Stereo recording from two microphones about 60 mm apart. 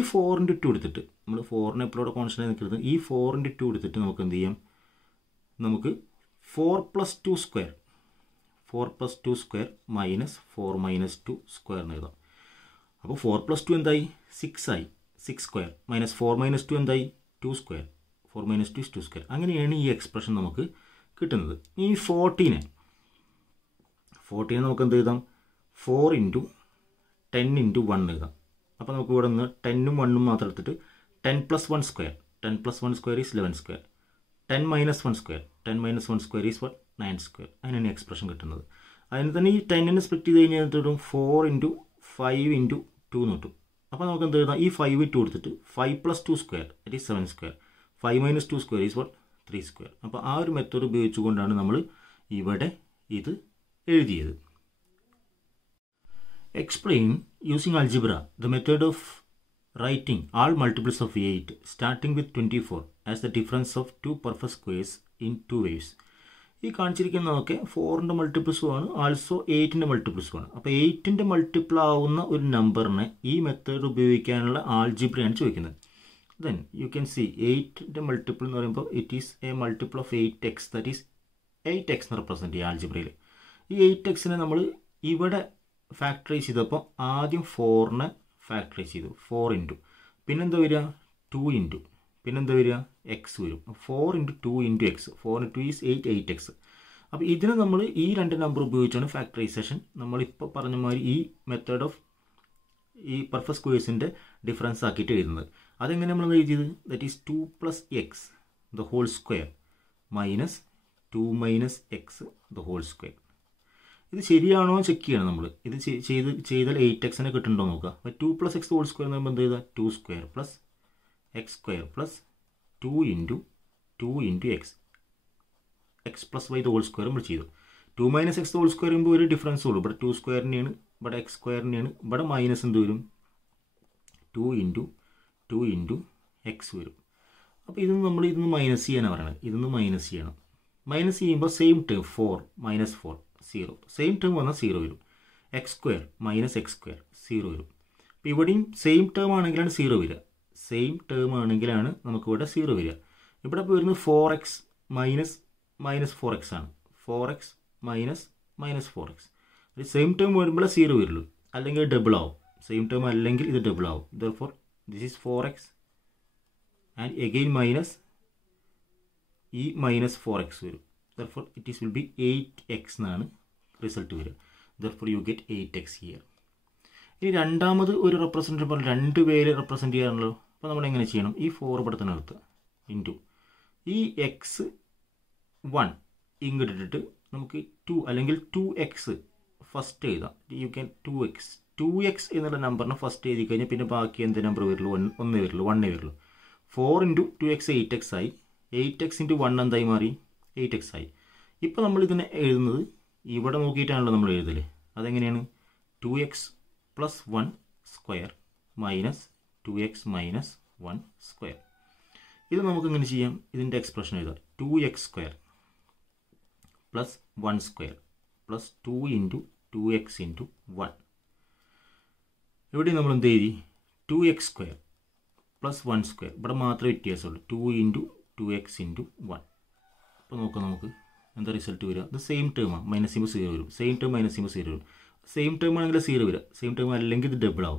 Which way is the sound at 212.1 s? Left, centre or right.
Right.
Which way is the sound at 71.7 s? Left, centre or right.
Right.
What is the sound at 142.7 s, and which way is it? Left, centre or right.
Speech, right.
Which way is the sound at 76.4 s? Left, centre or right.
Right.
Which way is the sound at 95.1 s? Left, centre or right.
Right.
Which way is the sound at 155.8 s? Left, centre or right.
Right.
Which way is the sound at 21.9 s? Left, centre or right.
Centre.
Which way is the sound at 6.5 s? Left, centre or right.
Centre.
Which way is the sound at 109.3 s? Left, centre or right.
Right.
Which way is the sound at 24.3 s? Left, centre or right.
Right.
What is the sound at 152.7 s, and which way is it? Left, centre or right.
Speech, right.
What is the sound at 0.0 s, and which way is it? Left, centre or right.
Speech, centre.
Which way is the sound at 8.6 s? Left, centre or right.
Centre.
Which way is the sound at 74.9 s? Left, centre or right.
Centre.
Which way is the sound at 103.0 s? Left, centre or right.
Right.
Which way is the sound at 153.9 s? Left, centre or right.
Centre.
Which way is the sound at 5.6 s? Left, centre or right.
Centre.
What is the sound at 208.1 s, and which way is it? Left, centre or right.
Speech, right.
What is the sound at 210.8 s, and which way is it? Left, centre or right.
Speech, centre.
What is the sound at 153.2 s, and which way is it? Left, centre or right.
Speech, centre.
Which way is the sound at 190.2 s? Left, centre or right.
Right.